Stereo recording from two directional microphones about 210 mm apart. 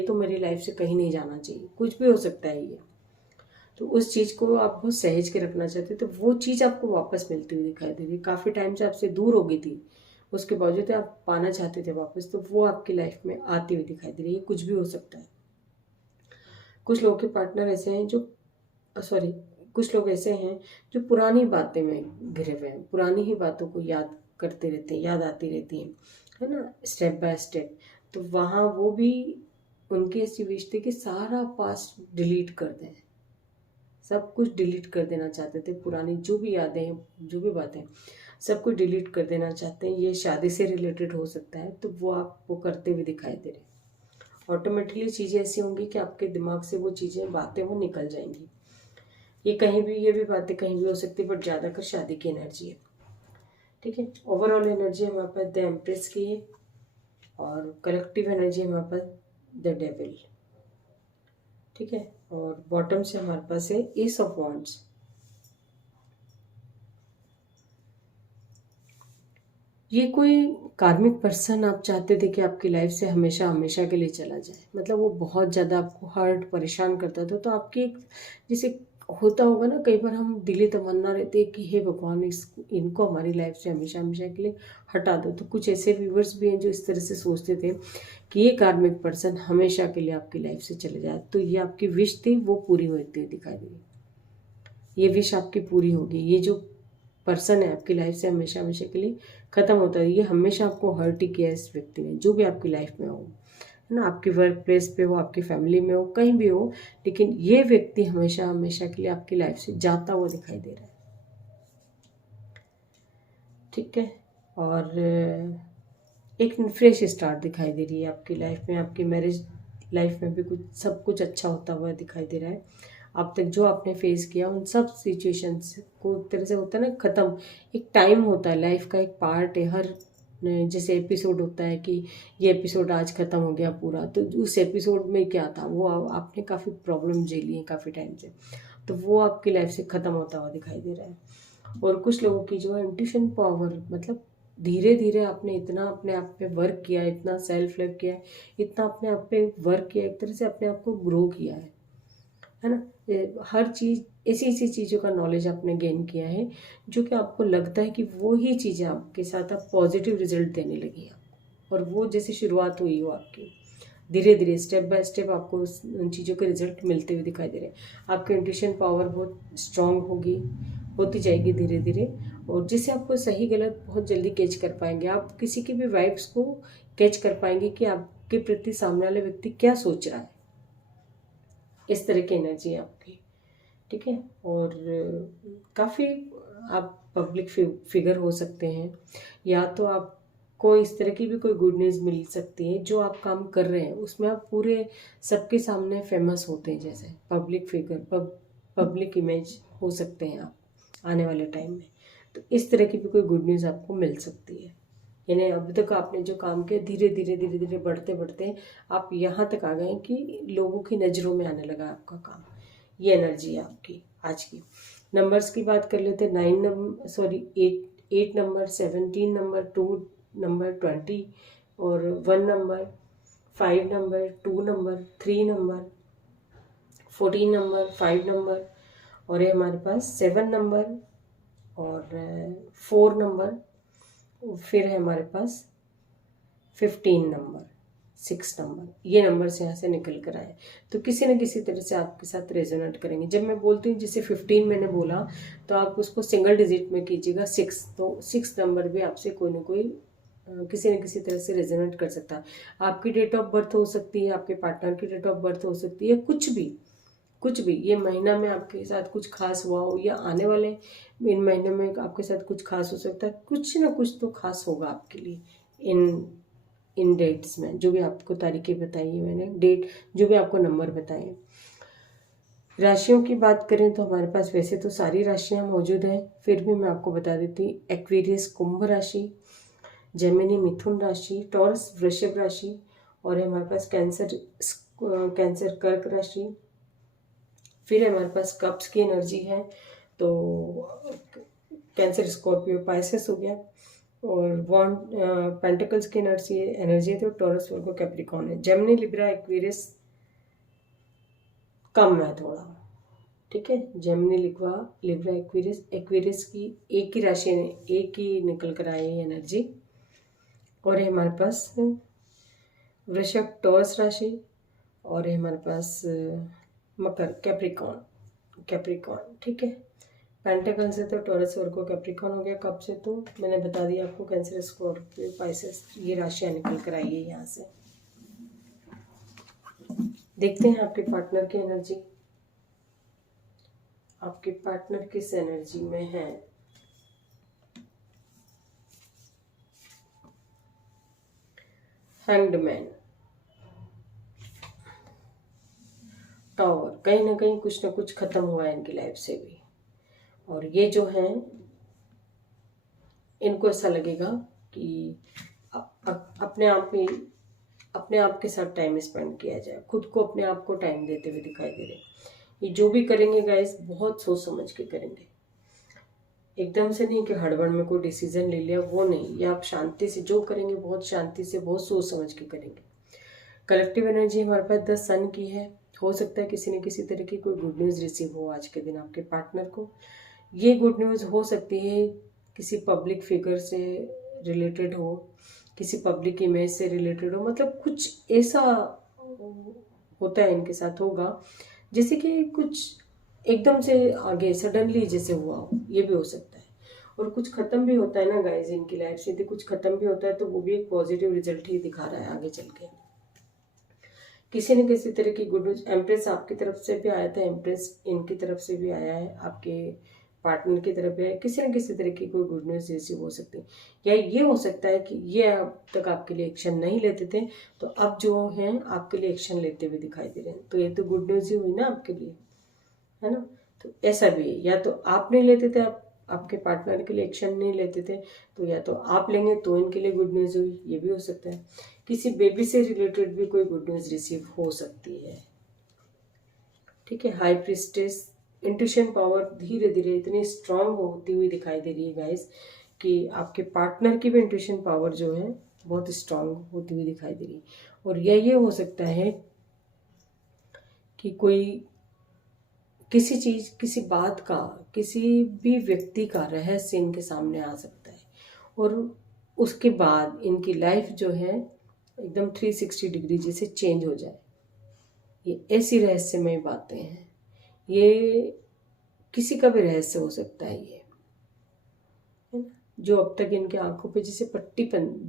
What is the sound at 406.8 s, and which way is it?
Speech, 50° right (ahead or behind).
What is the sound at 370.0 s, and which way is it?
A woman's voice, 50° right (ahead or behind).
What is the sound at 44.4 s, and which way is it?
Speech, 50° right (ahead or behind).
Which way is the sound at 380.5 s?
50° right (ahead or behind).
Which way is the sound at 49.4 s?
55° right (ahead or behind).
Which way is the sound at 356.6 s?
55° right (ahead or behind).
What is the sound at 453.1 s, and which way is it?
A woman's voice, 45° right (ahead or behind).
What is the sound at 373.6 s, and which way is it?
A woman's voice, 50° right (ahead or behind).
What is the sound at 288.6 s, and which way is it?
Speech, 45° right (ahead or behind).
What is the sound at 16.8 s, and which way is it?
Speech, 50° right (ahead or behind).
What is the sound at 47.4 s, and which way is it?
Speech, 50° right (ahead or behind).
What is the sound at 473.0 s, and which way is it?
A woman's voice, 50° right (ahead or behind).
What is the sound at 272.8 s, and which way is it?
Speech, 50° right (ahead or behind).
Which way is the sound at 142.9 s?
45° right (ahead or behind).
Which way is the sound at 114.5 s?
50° right (ahead or behind).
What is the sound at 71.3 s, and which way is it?
Speech, 45° right (ahead or behind).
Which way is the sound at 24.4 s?
50° right (ahead or behind).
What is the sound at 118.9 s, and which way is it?
Speech, 50° right (ahead or behind).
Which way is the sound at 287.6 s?
50° right (ahead or behind).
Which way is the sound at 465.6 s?
45° right (ahead or behind).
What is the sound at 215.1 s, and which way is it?
A woman's voice, 50° right (ahead or behind).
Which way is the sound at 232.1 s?
50° right (ahead or behind).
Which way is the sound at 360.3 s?
50° right (ahead or behind).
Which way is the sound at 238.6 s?
45° right (ahead or behind).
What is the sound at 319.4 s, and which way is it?
A woman's voice, 50° right (ahead or behind).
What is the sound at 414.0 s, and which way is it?
Speech, 50° right (ahead or behind).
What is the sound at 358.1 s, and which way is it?
A woman's voice, 50° right (ahead or behind).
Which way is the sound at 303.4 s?
50° right (ahead or behind).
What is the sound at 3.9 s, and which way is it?
Speech, 50° right (ahead or behind).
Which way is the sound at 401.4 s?
50° right (ahead or behind).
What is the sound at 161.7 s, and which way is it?
A woman's voice, 50° right (ahead or behind).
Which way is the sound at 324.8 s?
40° right (ahead or behind).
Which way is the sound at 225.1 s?
50° right (ahead or behind).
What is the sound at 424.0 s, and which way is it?
Speech, 50° right (ahead or behind).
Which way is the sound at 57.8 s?
50° right (ahead or behind).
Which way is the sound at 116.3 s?
50° right (ahead or behind).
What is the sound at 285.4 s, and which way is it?
Speech, 50° right (ahead or behind).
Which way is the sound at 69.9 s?
45° right (ahead or behind).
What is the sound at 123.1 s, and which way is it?
Speech, 50° right (ahead or behind).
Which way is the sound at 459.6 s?
45° right (ahead or behind).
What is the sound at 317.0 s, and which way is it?
A woman's voice, 50° right (ahead or behind).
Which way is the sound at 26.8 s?
50° right (ahead or behind).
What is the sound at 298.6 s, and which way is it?
Speech, 50° right (ahead or behind).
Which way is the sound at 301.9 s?
50° right (ahead or behind).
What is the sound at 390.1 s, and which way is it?
Speech, 45° right (ahead or behind).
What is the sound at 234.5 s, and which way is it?
A woman's voice, 50° right (ahead or behind).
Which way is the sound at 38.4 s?
50° right (ahead or behind).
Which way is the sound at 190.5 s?
50° right (ahead or behind).